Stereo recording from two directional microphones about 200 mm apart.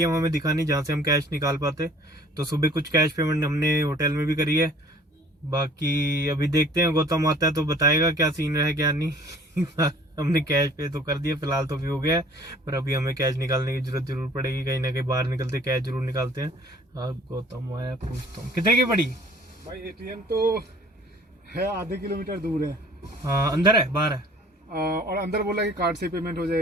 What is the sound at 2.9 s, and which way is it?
Speech, 15° right (ahead or behind).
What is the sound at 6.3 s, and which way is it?
Speech, 15° right (ahead or behind).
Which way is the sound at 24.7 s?
50° right (ahead or behind).